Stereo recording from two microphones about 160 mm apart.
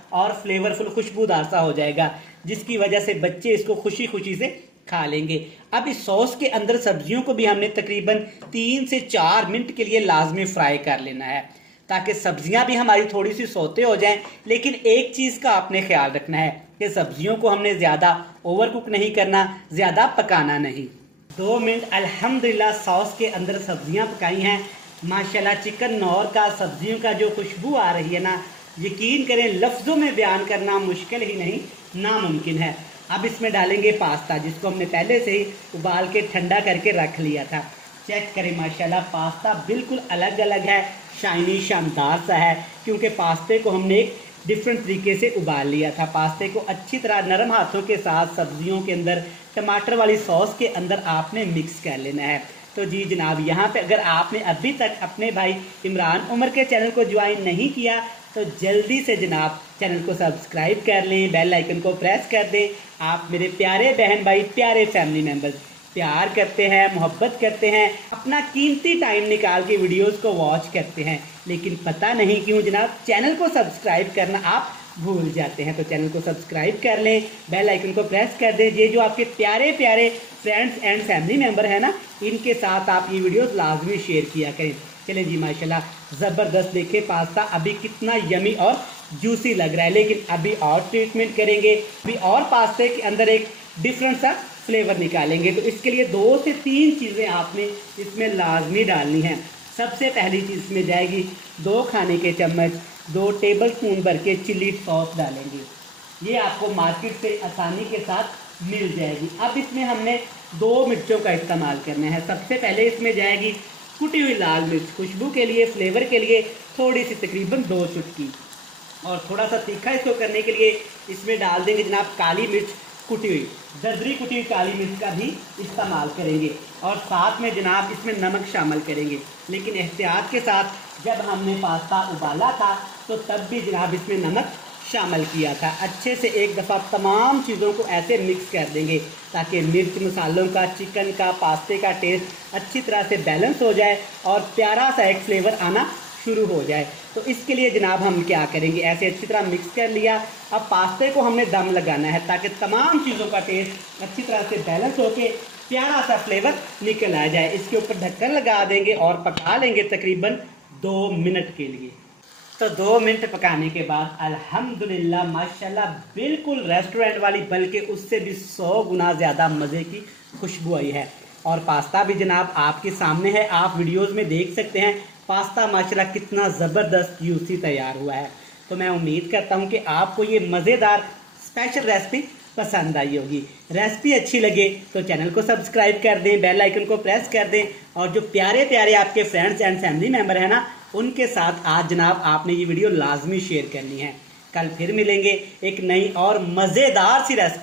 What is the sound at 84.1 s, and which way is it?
Speech, 50° right (ahead or behind).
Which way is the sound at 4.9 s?
40° right (ahead or behind).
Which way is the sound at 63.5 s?
45° right (ahead or behind).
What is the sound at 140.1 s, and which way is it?
Speech, 50° right (ahead or behind).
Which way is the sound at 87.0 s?
50° right (ahead or behind).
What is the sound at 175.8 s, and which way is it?
Speech, 50° right (ahead or behind).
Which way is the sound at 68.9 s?
55° right (ahead or behind).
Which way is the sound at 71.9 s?
50° right (ahead or behind).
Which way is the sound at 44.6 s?
50° right (ahead or behind).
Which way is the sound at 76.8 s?
45° right (ahead or behind).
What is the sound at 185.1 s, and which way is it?
Speech, 45° right (ahead or behind).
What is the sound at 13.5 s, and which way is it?
Speech, 35° right (ahead or behind).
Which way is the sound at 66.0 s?
50° right (ahead or behind).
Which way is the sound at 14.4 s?
55° right (ahead or behind).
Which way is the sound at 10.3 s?
45° right (ahead or behind).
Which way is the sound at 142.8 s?
50° right (ahead or behind).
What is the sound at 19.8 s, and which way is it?
Speech, 45° right (ahead or behind).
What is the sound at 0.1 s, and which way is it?
Speech, 55° right (ahead or behind).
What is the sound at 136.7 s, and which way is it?
Speech, 45° right (ahead or behind).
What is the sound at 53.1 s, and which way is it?
Speech, 45° right (ahead or behind).